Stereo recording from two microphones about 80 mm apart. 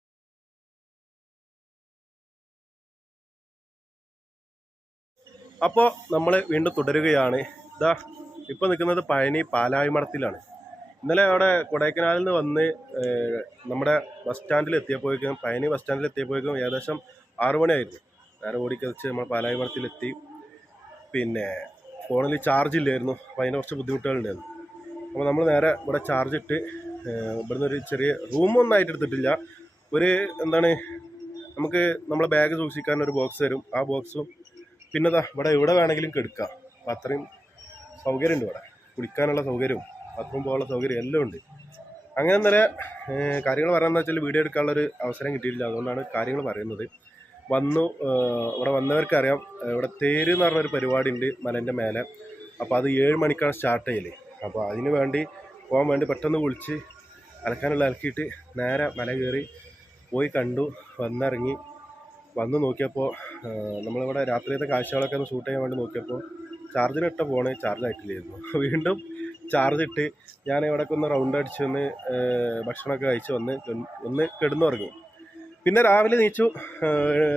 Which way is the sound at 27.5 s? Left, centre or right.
Left.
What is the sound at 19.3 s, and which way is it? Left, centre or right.
Speech, centre.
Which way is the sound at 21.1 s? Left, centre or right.
Centre.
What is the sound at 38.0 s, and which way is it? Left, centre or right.
A man's voice, left.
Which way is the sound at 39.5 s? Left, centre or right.
Left.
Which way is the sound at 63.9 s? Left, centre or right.
Centre.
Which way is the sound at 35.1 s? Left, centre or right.
Left.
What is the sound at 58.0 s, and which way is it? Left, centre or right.
Speech, centre.